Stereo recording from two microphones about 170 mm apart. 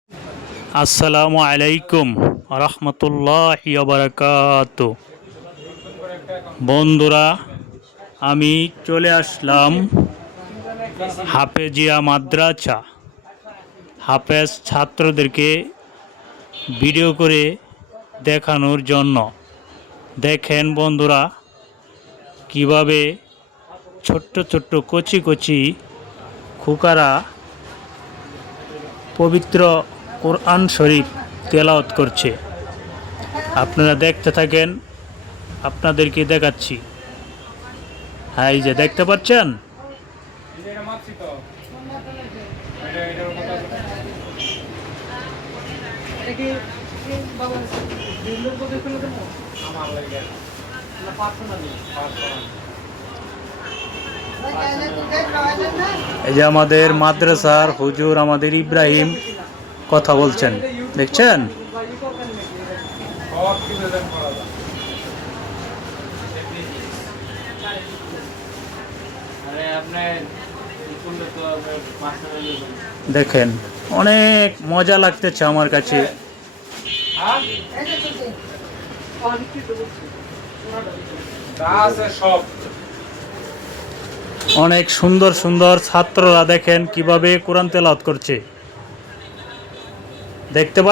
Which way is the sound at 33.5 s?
35° left (ahead or behind).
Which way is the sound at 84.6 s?
25° left (ahead or behind).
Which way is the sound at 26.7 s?
25° left (ahead or behind).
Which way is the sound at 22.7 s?
45° left (ahead or behind).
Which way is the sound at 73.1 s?
20° left (ahead or behind).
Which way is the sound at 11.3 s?
60° left (ahead or behind).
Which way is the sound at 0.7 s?
65° left (ahead or behind).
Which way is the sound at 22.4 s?
45° left (ahead or behind).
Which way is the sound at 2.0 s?
60° left (ahead or behind).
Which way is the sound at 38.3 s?
30° left (ahead or behind).